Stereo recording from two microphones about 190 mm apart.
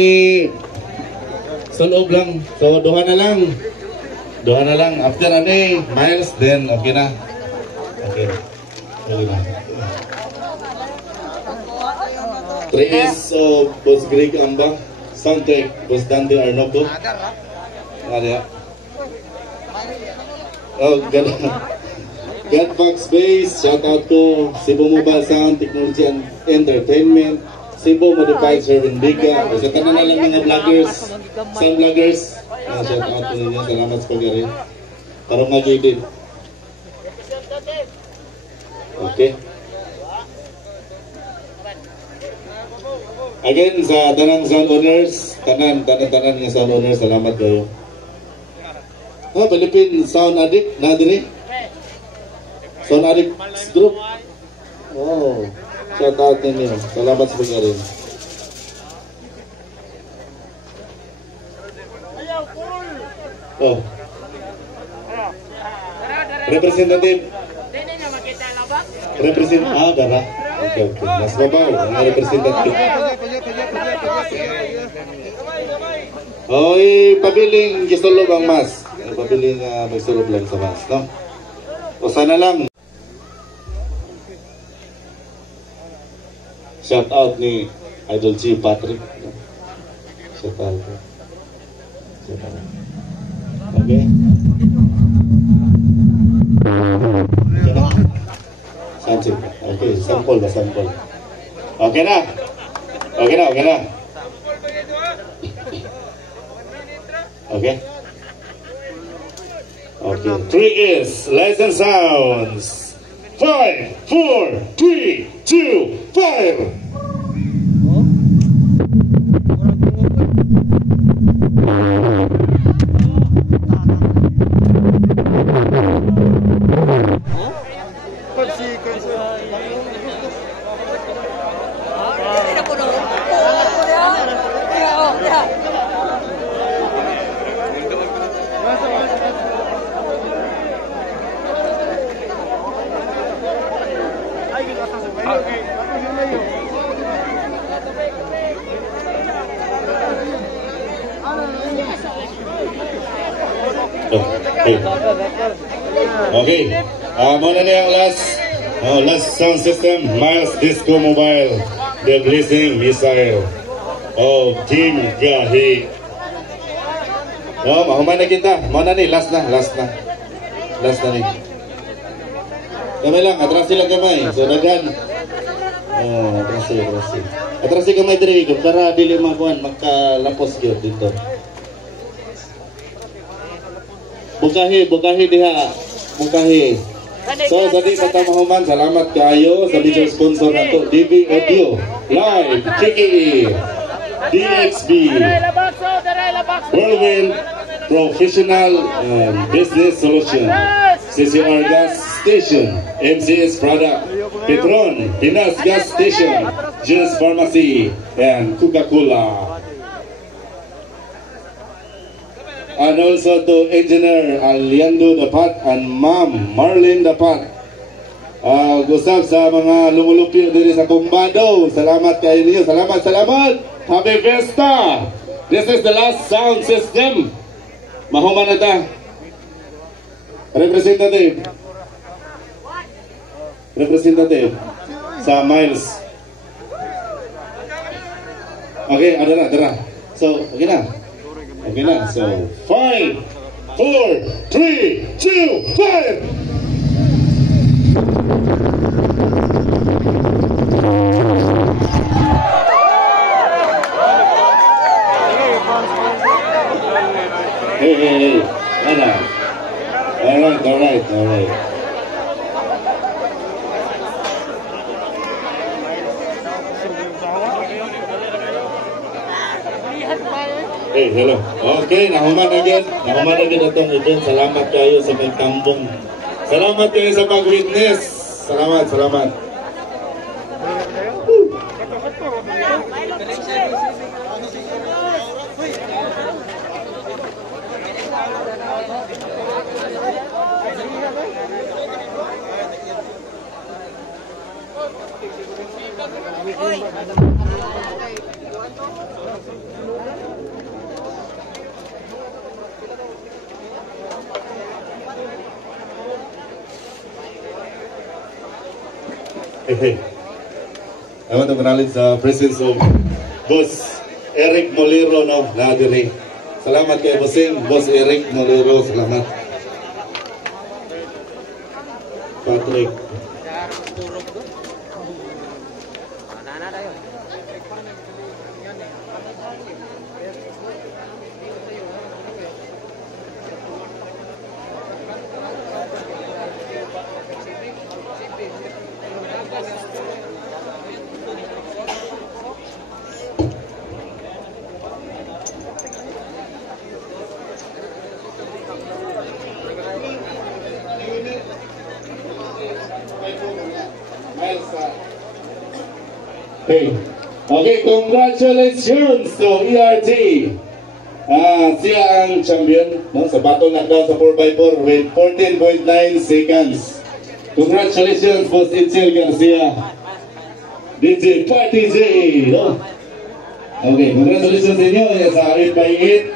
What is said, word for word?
Sulob lang. So, duha na lang. Duha na lang. After ani, Miles, then okay na. Okay. Okay na. three S of Boss Greg Amba. Soundtrack, Boss Dante Arnobo. Ano ya? Oh, ganda. Godbox Base, shout out to Cebu Mobile Sound Technology and Entertainment, Cebu Modified Servendiga, sa tanan na lang mga vloggers, some vloggers, uh, shout out to ninyo, salamat sa pag-arin. Para mag-edit. Okay. Again, sa tanang sound owners, tanan, tanan, tanan nga sound owners, salamat kayo. Ah, Philippine Sound Addict, na diri? Sound Addict Group. Oh, shout out ninyo. Salamat sa pag-arin. Oh. Representative. Represent ah, dara. Okay, okay. Mas babaw, ang representative. Oy, pabiling gisulob ang mas. Pabiling uh, magsulob lang sa mas, no? O sana lang. Shout out ni Idol G Patrick. Shout out. Shout out. Okay. Sanchip. Okay, sample na sample. Okay na. Okay na, okay na. Okay. Okay. three is lights and sounds. Five, four, three, two, five. Okay, uh, muna na yung last, uh, last sound system, Miles Disco Mobile, the Blazing Missile of Team Gahi. No, mahuman na kita, muna ni, last na, last na, last na ni. Kamay lang, atras sila kamay, so naghan. Oh, atras sila, atras sila. Atras sila kamay diri, kung para dili makuhan, magkalapos yun dito. Bukahi, bukahi diha, bukahi. So, dali patamahuman, salamat kayo sa major sponsor na to, D B Audio, Live, Chiki. D X B Whirlwind Professional um, Business Solution, C C R Gas Station, M C S Product, Petron, Pinas Gas Station, Juice Pharmacy, and Coca-Cola. And also to Engineer Aliando Dapat and Ma'am Marlene Dapat. Uh, gusap sa mga lumulupyo diri sa Kumbado. Salamat kayo niyo. Salamat, salamat. Happy Fiesta. This is the last sound system. Mahuman na ta. Representative. Representative sa Miles. Okay, adara, adara. So, okay na. Okay na. So, five, four, three, two, five. Hey, hey, hey. Ano? Alright, alright, alright. Hey, hello. Okay, nahuman agad. Nahuman agad itong event. Salamat kayo sa pagtambong. Salamat kayo sa pag-witness. Salamat, salamat. Hey, hey. I want to acknowledge the presence of Boss Eric Molero, no, nadiri. Salamat kay Bossing, Boss Eric Molero, salamat. Patrick. Okay. Okay, congratulations to E R T. Ah, siya ang champion, no? Sa battle knockdown sa four by four with fourteen point nine seconds. Congratulations, Boss Itzel Garcia. D J Party J, no? Okay, congratulations sa inyo sa eight by eight.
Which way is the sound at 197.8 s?
45° right (ahead or behind).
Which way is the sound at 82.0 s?
5° left (ahead or behind).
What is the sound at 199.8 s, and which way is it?
Speech, 45° right (ahead or behind).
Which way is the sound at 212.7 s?
40° right (ahead or behind).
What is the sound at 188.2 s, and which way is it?
Speech, 40° right (ahead or behind).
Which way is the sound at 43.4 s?
40° left (ahead or behind).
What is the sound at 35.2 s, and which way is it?
A man's voice, 45° left (ahead or behind).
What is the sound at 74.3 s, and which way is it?
Speech, 55° left (ahead or behind).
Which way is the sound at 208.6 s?
35° right (ahead or behind).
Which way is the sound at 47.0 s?
50° left (ahead or behind).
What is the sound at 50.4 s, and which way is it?
Speech, 35° left (ahead or behind).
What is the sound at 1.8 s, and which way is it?
A man's voice, 45° left (ahead or behind).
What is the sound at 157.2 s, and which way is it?
A man's voice, 35° right (ahead or behind).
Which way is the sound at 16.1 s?
45° left (ahead or behind).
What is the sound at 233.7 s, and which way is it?
A man's voice, 45° right (ahead or behind).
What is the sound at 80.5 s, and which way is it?
A man's voice, 10° right (ahead or behind).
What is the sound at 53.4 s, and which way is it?
A man's voice, 35° right (ahead or behind).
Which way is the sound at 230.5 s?
20° right (ahead or behind).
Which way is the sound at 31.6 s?
55° left (ahead or behind).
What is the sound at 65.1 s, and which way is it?
Vehicle, 35° right (ahead or behind).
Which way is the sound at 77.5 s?
Centre (ahead or behind).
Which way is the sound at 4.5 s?
55° left (ahead or behind).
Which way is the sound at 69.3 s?
60° left (ahead or behind).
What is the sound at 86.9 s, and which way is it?
A man's voice, 10° right (ahead or behind).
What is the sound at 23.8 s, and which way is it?
A man's voice, 40° left (ahead or behind).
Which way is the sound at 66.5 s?
55° left (ahead or behind).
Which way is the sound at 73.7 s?
Centre (ahead or behind).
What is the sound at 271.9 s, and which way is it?
A man's voice, 50° right (ahead or behind).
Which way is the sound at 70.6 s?
15° right (ahead or behind).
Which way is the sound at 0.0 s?
40° left (ahead or behind).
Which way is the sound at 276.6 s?
45° right (ahead or behind).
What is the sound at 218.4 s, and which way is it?
A man's voice, 20° right (ahead or behind).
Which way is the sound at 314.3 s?
45° left (ahead or behind).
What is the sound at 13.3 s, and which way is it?
A man's voice, 50° left (ahead or behind).